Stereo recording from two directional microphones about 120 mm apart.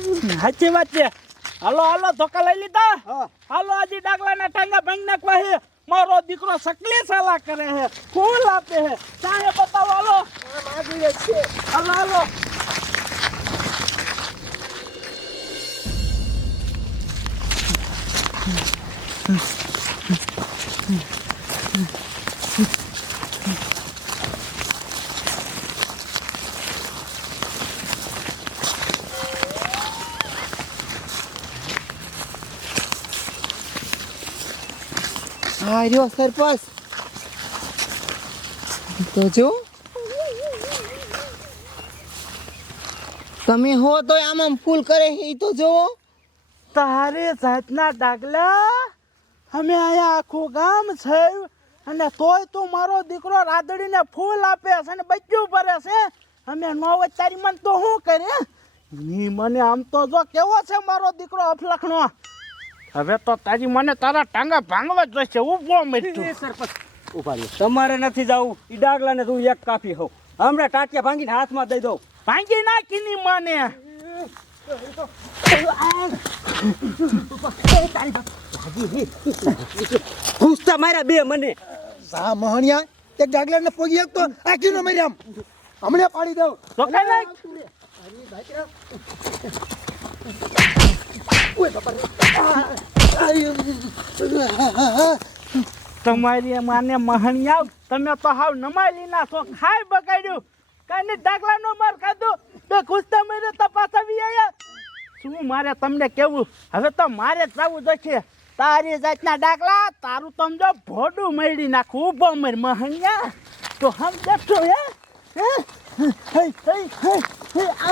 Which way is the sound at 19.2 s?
25° right (ahead or behind).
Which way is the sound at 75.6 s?
35° left (ahead or behind).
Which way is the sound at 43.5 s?
40° left (ahead or behind).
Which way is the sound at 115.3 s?
20° left (ahead or behind).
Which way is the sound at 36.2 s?
35° left (ahead or behind).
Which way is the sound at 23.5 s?
20° right (ahead or behind).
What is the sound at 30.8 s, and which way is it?
Walk, 30° right (ahead or behind).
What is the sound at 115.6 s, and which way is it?
Speech, 35° left (ahead or behind).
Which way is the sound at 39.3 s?
45° left (ahead or behind).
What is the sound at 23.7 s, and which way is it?
Horse, 40° right (ahead or behind).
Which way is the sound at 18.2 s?
30° right (ahead or behind).